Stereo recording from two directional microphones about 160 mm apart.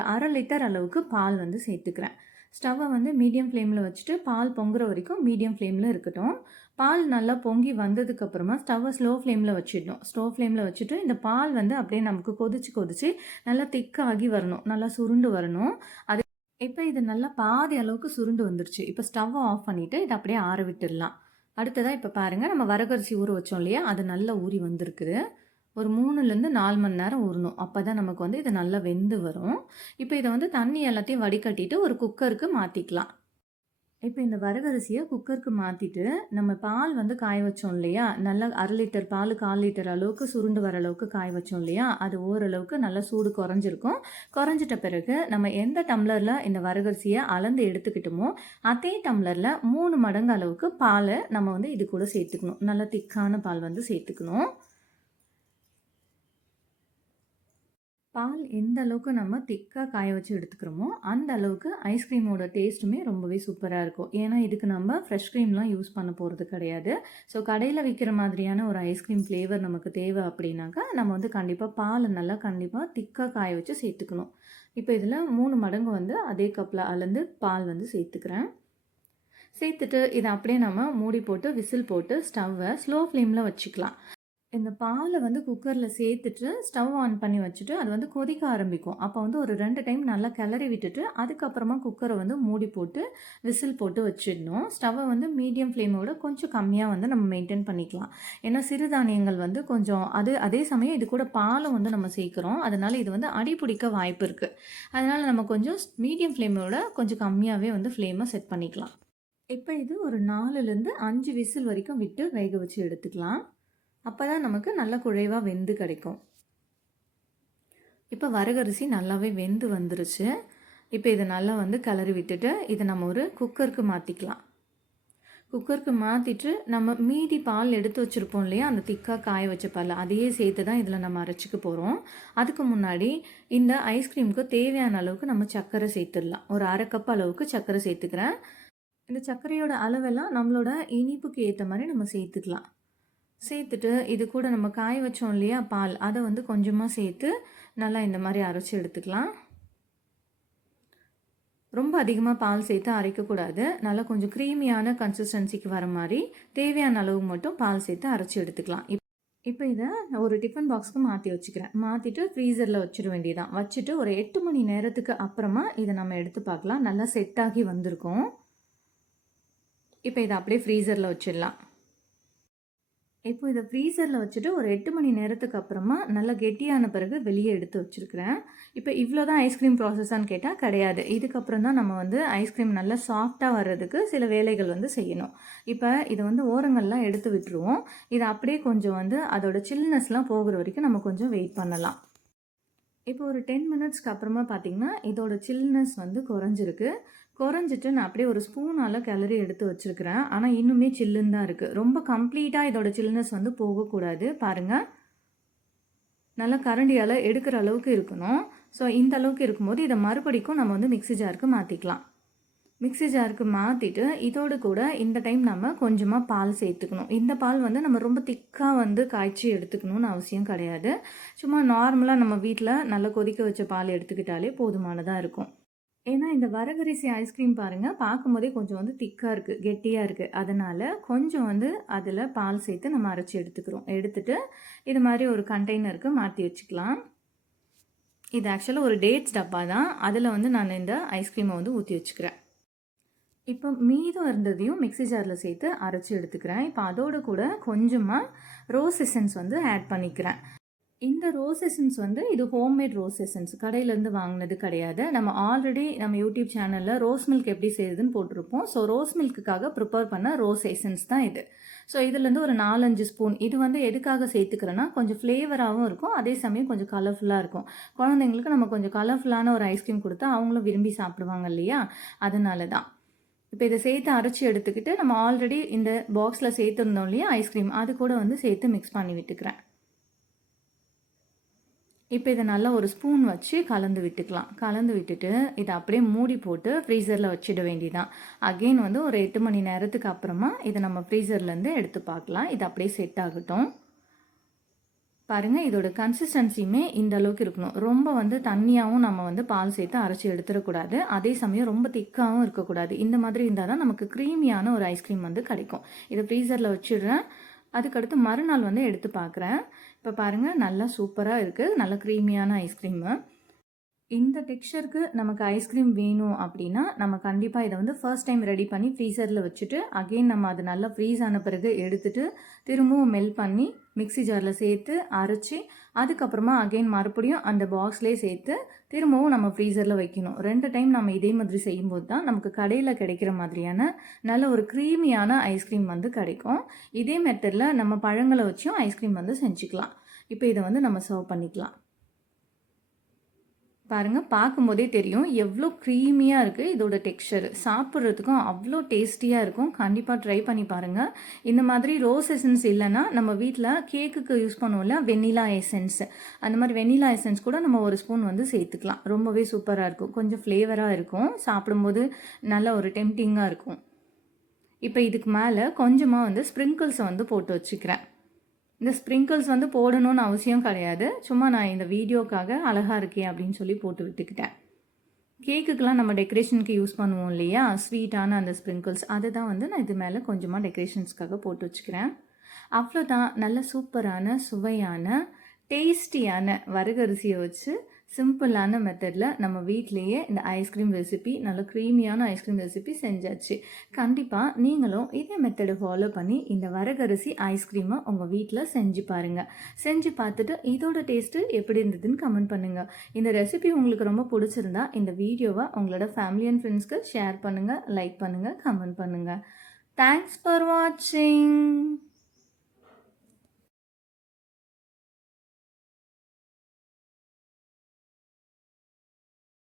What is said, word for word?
அரை லிட்டர் அளவுக்கு பால் வந்து சேர்த்துக்கிறேன். ஸ்டவ்வை வந்து மீடியம் ஃப்ளேமில் வச்சுட்டு பால் பொங்குற வரைக்கும் மீடியம் ஃப்ளேமில் இருக்கட்டும். பால் நல்லா பொங்கி வந்ததுக்கப்புறமா ஸ்டவ்வை ஸ்லோ ஃப்ளேமில் வச்சிடணும். ஸ்லோ ஃப்ளேமில் வச்சுட்டு இந்த பால் வந்து அப்படியே நமக்கு கொதிச்சு கொதிச்சு நல்லா திக்காகி வரணும், நல்லா சுருண்டு வரணும். அது இப்போ இது நல்லா பாதி அளவுக்கு சுருண்டு வந்துருச்சு. இப்போ ஸ்டவ்வை ஆஃப் பண்ணிவிட்டு இதை அப்படியே ஆற விட்டுடலாம். அடுத்ததாக இப்போ பாருங்கள், நம்ம வரகரிசி ஊற வச்சோம் இல்லையா, அது நல்லா ஊறி வந்திருக்குது. ஒரு மூணுலேருந்து நாலு மணி நேரம் ஊறணும். அப்போ தான் நமக்கு வந்து இது நல்லா வெந்து வரும். இப்போ இதை வந்து தண்ணி எல்லாத்தையும் வடிகட்டிட்டு ஒரு குக்கருக்கு மாற்றிக்கலாம். இப்போ இந்த வரகரிசியை குக்கருக்கு மாற்றிட்டு நம்ம பால் வந்து காய வச்சோம் இல்லையா, நல்லா அரை லிட்டர் பால் கால் லிட்டர் அளவுக்கு சுருண்டு வர அளவுக்கு காய வச்சோம் இல்லையா, அது ஓரளவுக்கு நல்லா சூடு குறைஞ்சிருக்கும். குறைஞ்சிட்ட பிறகு நம்ம எந்த டம்ளரில் இந்த வரகரிசியை அளந்து எடுத்துக்கிட்டோமோ அதே டம்ளரில் மூணு மடங்கு அளவுக்கு பாலை நம்ம வந்து இது கூட சேர்த்துக்கணும். நல்லா திக்கான பால் வந்து சேர்த்துக்கணும். பால் எந்த அளவுக்கு நம்ம திக்காக காய வச்சு எடுத்துக்கிறோமோ அந்த அளவுக்கு ஐஸ்கிரீமோட டேஸ்ட்டுமே ரொம்பவே சூப்பராக இருக்கும். ஏன்னா இதுக்கு நம்ம ஃப்ரெஷ் க்ரீம்லாம் யூஸ் பண்ண போகிறது கிடையாது. ஸோ கடையில் விற்கிற மாதிரியான ஒரு ஐஸ்கிரீம் ஃப்ளேவர் நமக்கு தேவை அப்படின்னாக்கா நம்ம வந்து கண்டிப்பாக பால் நல்லா கண்டிப்பாக திக்காக காய வச்சு சேர்த்துக்கணும். இப்போ இதில் மூணு மடங்கு வந்து அதே கப்பில் அளந்து பால் வந்து சேர்த்துக்கிறேன். சேர்த்துட்டு இதை அப்படியே நம்ம மூடி போட்டு விசில் போட்டு ஸ்டவ்வை ஸ்லோ ஃப்ளேமில் வச்சுக்கலாம். இந்த பாலை வந்து குக்கரில் சேர்த்துட்டு ஸ்டவ் ஆன் பண்ணி வச்சுட்டு அது வந்து கொதிக்க ஆரம்பிக்கும். அப்போ வந்து ஒரு ரெண்டு டைம் நல்லா கிளறி விட்டுட்டு அதுக்கப்புறமா குக்கரை வந்து மூடி போட்டு விசில் போட்டு வச்சிடணும். ஸ்டவ்வை வந்து மீடியம் ஃப்ளேமோட கொஞ்சம் கம்மியாக வந்து நம்ம மெயின்டைன் பண்ணிக்கலாம். ஏன்னா சிறுதானியங்கள் வந்து கொஞ்சம் அது அதே சமயம் இது கூட பாலும் வந்து நம்ம சேர்க்குறோம். அதனால் இது வந்து அடி பிடிக்க வாய்ப்பு இருக்குது. அதனால் நம்ம கொஞ்சம் மீடியம் ஃப்ளேமோட கொஞ்சம் கம்மியாகவே வந்து ஃப்ளேமை செட் பண்ணிக்கலாம். இப்போ இது ஒரு நாலுலேருந்து அஞ்சு விசில் வரைக்கும் விட்டு வேக வச்சு எடுத்துக்கலாம். அப்போ தான் நமக்கு நல்ல குழைவாக வெந்து கிடைக்கும். இப்போ வரகரிசி நல்லாவே வெந்து வந்துருச்சு. இப்போ இதை நல்லா வந்து கிளறி விட்டுட்டு இதை நம்ம ஒரு குக்கருக்கு மாற்றிக்கலாம். குக்கருக்கு மாற்றிட்டு நம்ம மீதி பால் எடுத்து வச்சுருப்போம் இல்லையா, அந்த திக்காக காய வச்ச பால் அதையே சேர்த்து தான் இதில் நம்ம அரைச்சிக்க போகிறோம். அதுக்கு முன்னாடி இந்த ஐஸ்கிரீமுக்கு தேவையான அளவுக்கு நம்ம சர்க்கரை சேர்த்துடலாம். ஒரு அரை கப் அளவுக்கு சர்க்கரை சேர்த்துக்கிறேன். இந்த சர்க்கரையோட அளவெல்லாம் நம்மளோட இனிப்புக்கு ஏற்ற மாதிரி நம்ம சேர்த்துக்கலாம். சேர்த்துட்டு இது கூட நம்ம காய வச்சோம் இல்லையா பால், அதை வந்து கொஞ்சமாக சேர்த்து நல்லா இந்த மாதிரி அரைச்சி எடுத்துக்கலாம். ரொம்ப அதிகமாக பால் சேர்த்து அரைக்கக்கூடாது. நல்லா கொஞ்சம் க்ரீமியான கன்சிஸ்டன்சிக்கு வர மாதிரி தேவையான அளவு மட்டும் பால் சேர்த்து அரைச்சி எடுத்துக்கலாம். இப் இப்போ இதை ஒரு டிஃபன் பாக்ஸ்க்கு மாற்றி வச்சுக்கிறேன். மாற்றிட்டு ஃப்ரீசரில் வச்சிட வேண்டியதான். வச்சுட்டு ஒரு எட்டு மணி நேரத்துக்கு அப்புறமா இதை நம்ம எடுத்து பார்க்கலாம். நல்லா செட் ஆகி வந்திருக்கும். இப்போ இதை அப்படியே ஃப்ரீசரில் வச்சிடலாம். இப்போ இதை ஃப்ரீசரில் வச்சுட்டு ஒரு எட்டு மணி நேரத்துக்கு அப்புறமா நல்லா கெட்டியான பிறகு வெளியே எடுத்து வச்சுருக்கிறேன். இப்போ இவ்வளோ தான் ஐஸ்கிரீம் ப்ராசஸான்னு கேட்டால் கிடையாது. இதுக்கப்புறம் தான் நம்ம வந்து ஐஸ்கிரீம் நல்லா சாஃப்டாக வர்றதுக்கு சில வேலைகள் வந்து செய்யணும். இப்போ இதை வந்து ஓரங்கள்லாம் எடுத்து விட்டுருவோம். இதை அப்படியே கொஞ்சம் வந்து அதோட சில்னஸ்லாம் போகிற வரைக்கும் நம்ம கொஞ்சம் வெயிட் பண்ணலாம். இப்போ ஒரு டென் மினிட்ஸ்க்கு அப்புறமா பார்த்திங்கன்னா இதோட சில்னஸ் வந்து குறைஞ்சிருக்கு. குறைஞ்சிட்டு நான் அப்படியே ஒரு ஸ்பூனால் கிளறி எடுத்து வச்சுருக்கிறேன். ஆனால் இன்னுமே சில்லுன்னு தான் இருக்குது. ரொம்ப கம்ப்ளீட்டாக இதோட சில்னஸ் வந்து போகக்கூடாது. பாருங்கள், நல்லா கரண்டியால் எடுக்கிற அளவுக்கு இருக்கணும். ஸோ இந்த அளவுக்கு இருக்கும்போது இதை மறுபடிக்கும் நம்ம வந்து மிக்ஸி ஜாருக்கு மாற்றிக்கலாம். மிக்ஸி ஜாருக்கு மாற்றிட்டு இதோடு கூட இந்த டைம் நம்ம கொஞ்சமாக பால் சேர்த்துக்கணும். இந்த பால் வந்து நம்ம ரொம்ப திக்காக வந்து காய்ச்சி எடுத்துக்கணும்னு அவசியம் கிடையாது. சும்மா நார்மலாக நம்ம வீட்டில் நல்லா கொதிக்க வச்ச பால் எடுத்துக்கிட்டாலே போதுமானதாக இருக்கும். ஏன்னா, இந்த வரகரிசி ஐஸ்கிரீம் பாருங்க, பார்க்கும்போதே கொஞ்சம் வந்து திக்கா இருக்கு, கெட்டியா இருக்கு. அதனால கொஞ்சம் வந்து அதில பால் சேர்த்து நம்ம அரைச்சி எடுத்துக்கிறோம். எடுத்துட்டு இது மாதிரி ஒரு கண்டெய்னருக்கு மாற்றி வச்சுக்கலாம். இது ஆக்சுவலாக ஒரு டேட்ஸ் டப்பா தான். அதில் வந்து நான் இந்த ஐஸ்கிரீமை வந்து ஊற்றி வச்சுக்கிறேன். இப்போ மீதம் இருந்ததையும் மிக்ஸி ஜாரில் சேர்த்து அரைச்சி எடுத்துக்கிறேன். இப்போ அதோடு கூட கொஞ்சமாக ரோஸ் எசன்ஸ் வந்து ஆட் பண்ணிக்கிறேன். இந்த ரோஸ் எசன்ஸ் வந்து இது ஹோம்மேட் ரோஸ் எசன்ஸ், கடையிலேருந்து வாங்கினது கிடையாது. நம்ம ஆல்ரெடி நம்ம யூடியூப் சேனலில் ரோஸ் மில்க் எப்படி செய்யுதுன்னு போட்டிருப்போம். ஸோ ரோஸ் மில்க்குக்காக ப்ரிப்பேர் பண்ண ரோஸ் எசன்ஸ் தான் இது. ஸோ இதுலேருந்து ஒரு நாலஞ்சு ஸ்பூன் இது வந்து எதுக்காக சேர்த்துக்கிறேன்னா கொஞ்சம் ஃப்ளேவராகவும் இருக்கும், அதே சமயம் கொஞ்சம் கலர்ஃபுல்லாக இருக்கும். குழந்தைங்களுக்கு நம்ம கொஞ்சம் கலர்ஃபுல்லான ஒரு ஐஸ்கிரீம் கொடுத்தா அவங்களும் விரும்பி சாப்பிடுவாங்க இல்லையா, அதனால தான். இப்போ இதை சேர்த்து அரைச்சி எடுத்துக்கிட்டு நம்ம ஆல்ரெடி இந்த பாக்ஸில் சேர்த்துருந்தோம் இல்லையா ஐஸ்கிரீம், அது கூட வந்து சேர்த்து மிக்ஸ் பண்ணி விட்டுக்கிறேன். இப்போ இதை நல்லா ஒரு ஸ்பூன் வச்சு கலந்து விட்டுக்கலாம். கலந்து விட்டுட்டு இதை அப்படியே மூடி போட்டு ஃப்ரீசரில் வச்சிட வேண்டியதான். அகெயின் வந்து ஒரு எட்டு மணி நேரத்துக்கு அப்புறமா இதை நம்ம ஃப்ரீசர்லேருந்து எடுத்து பார்க்கலாம். இது அப்படியே செட் ஆகட்டும். பாருங்கள், இதோட கன்சிஸ்டன்சியுமே இந்த அளவுக்கு இருக்கணும். ரொம்ப வந்து தண்ணியாகவும் நம்ம வந்து பால் சேர்த்து அரைச்சி எடுத்துடக்கூடாது, அதே சமயம் ரொம்ப திக்காகவும் இருக்கக்கூடாது. இந்த மாதிரி இருந்தால் தான் நமக்கு க்ரீமியான ஒரு ஐஸ்கிரீம் வந்து கிடைக்கும். இதை ஃப்ரீசரில் வச்சிடுறேன். அதுக்கடுத்து மறுநாள் வந்து எடுத்து பார்க்குறேன். இப்போ பாருங்கள், நல்லா சூப்பராக இருக்குது, நல்ல க்ரீமியான ஐஸ்கிரீமு. இந்த டெக்ஸ்சருக்கு நமக்கு ஐஸ்கிரீம் வேணும் அப்படின்னா நம்ம கண்டிப்பாக இதை வந்து ஃபர்ஸ்ட் டைம் ரெடி பண்ணி ஃப்ரீசரில் வச்சுட்டு அகெயின் நம்ம அது நல்லா ஃப்ரீஸ் ஆன பிறகு எடுத்துட்டு திரும்பவும் மெல்ட் பண்ணி மிக்ஸி ஜாரில் சேர்த்து அரைச்சி அதுக்கப்புறமா அகெயின் மறுபடியும் அந்த பாக்ஸ்லேயே சேர்த்து திரும்பவும் நம்ம ஃப்ரீசரில் வைக்கணும். ரெண்டு டைம் நம்ம இதே மாதிரி செய்யும்போது தான் நமக்கு கடையில் கிடைக்கிற மாதிரியான நல்ல ஒரு க்ரீமியான ஐஸ்கிரீம் வந்து கிடைக்கும். இதே மெத்தடில் நம்ம பழங்களை வச்சும் ஐஸ்கிரீம் வந்து செஞ்சுக்கலாம். இப்போ இதை வந்து நம்ம சர்வ் பண்ணிக்கலாம். பாருங்கள், பார்க்கும்போதே தெரியும் எவ்வளோ க்ரீமியாக இருக்குது இதோட டெக்ஸ்சர். சாப்பிட்றதுக்கும் அவ்வளோ டேஸ்டியாக இருக்கும். கண்டிப்பாக ட்ரை பண்ணி பாருங்கள். இந்த மாதிரி ரோஸ் எசன்ஸ் இல்லைன்னா நம்ம வீட்டில் கேக்குக்கு யூஸ் பண்ணுவோம்ல வெண்ணிலா எசன்ஸ், அந்த மாதிரி வெண்ணிலா எசன்ஸ் கூட நம்ம ஒரு ஸ்பூன் வந்து சேர்த்துக்கலாம். ரொம்பவே சூப்பராக இருக்கும், கொஞ்சம் ஃப்ளேவராக இருக்கும், சாப்பிடும்போது நல்ல ஒரு டெம்டிங்காக இருக்கும். இப்போ இதுக்கு மேலே கொஞ்சமாக வந்து ஸ்ப்ரிங்கிள்ஸை வந்து போட்டு வச்சுக்கிறேன். இந்த ஸ்ப்ரிங்கிள்ஸ் வந்து போடணும்னு அவசியம் கிடையாது, சும்மா நான் இந்த வீடியோக்காக அழகாக இருக்கே அப்படின்னு சொல்லி போட்டு விட்டுக்கிட்டேன். கேக்குக்கெலாம் நம்ம டெக்கரேஷனுக்கு யூஸ் பண்ணுவோம் இல்லையா, ஸ்வீட்டான அந்த ஸ்ப்ரிங்கிள்ஸ், அதை தான் வந்து நான் இது மேலே கொஞ்சமாக டெக்கரேஷன்ஸ்க்காக போட்டு வச்சுக்கிறேன். அவ்வளோதான், நல்ல சூப்பரான சுவையான டேஸ்டியான வரகரிசியை வச்சு சிம்பிளான மெத்தடில் நம்ம வீட்டிலேயே இந்த ஐஸ்கிரீம் ரெசிபி, நல்ல க்ரீமியான ஐஸ்கிரீம் ரெசிபி செஞ்சாச்சு. கண்டிப்பாக நீங்களும் இதே மெத்தடை ஃபாலோ பண்ணி இந்த வரகரிசி ஐஸ்கிரீமை உங்கள் வீட்டில் செஞ்சு பாருங்கள். செஞ்சு பார்த்துட்டு இதோட டேஸ்ட்டு எப்படி இருந்ததுன்னு கமெண்ட் பண்ணுங்கள். இந்த ரெசிபி உங்களுக்கு ரொம்ப பிடிச்சிருந்தா இந்த வீடியோவை உங்களோட ஃபேமிலி அண்ட் ஃப்ரெண்ட்ஸ்க்கு ஷேர் பண்ணுங்கள், லைக் பண்ணுங்கள், கமெண்ட் பண்ணுங்கள். தேங்க்ஸ் ஃபார் வாட்சிங்.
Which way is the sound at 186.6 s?
15° right (ahead or behind).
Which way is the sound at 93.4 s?
20° right (ahead or behind).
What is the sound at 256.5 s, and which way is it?
A woman's voice, 20° right (ahead or behind).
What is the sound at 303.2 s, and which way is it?
A woman's voice, 15° right (ahead or behind).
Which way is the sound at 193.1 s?
20° right (ahead or behind).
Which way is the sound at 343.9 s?
20° right (ahead or behind).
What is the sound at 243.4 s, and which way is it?
A woman's voice, 20° right (ahead or behind).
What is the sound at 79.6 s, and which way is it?
A woman's voice, 20° right (ahead or behind).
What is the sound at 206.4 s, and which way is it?
A woman's voice, 15° right (ahead or behind).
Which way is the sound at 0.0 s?
15° right (ahead or behind).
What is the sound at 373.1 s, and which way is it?
A woman's voice, 15° right (ahead or behind).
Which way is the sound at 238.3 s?
15° right (ahead or behind).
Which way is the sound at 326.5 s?
20° right (ahead or behind).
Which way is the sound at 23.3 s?
20° right (ahead or behind).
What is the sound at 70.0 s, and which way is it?
A woman's voice, 20° right (ahead or behind).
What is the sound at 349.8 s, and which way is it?
A woman's voice, 20° right (ahead or behind).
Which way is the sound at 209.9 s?
15° right (ahead or behind).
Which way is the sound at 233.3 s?
15° right (ahead or behind).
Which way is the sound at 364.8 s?
15° right (ahead or behind).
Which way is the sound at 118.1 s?
20° right (ahead or behind).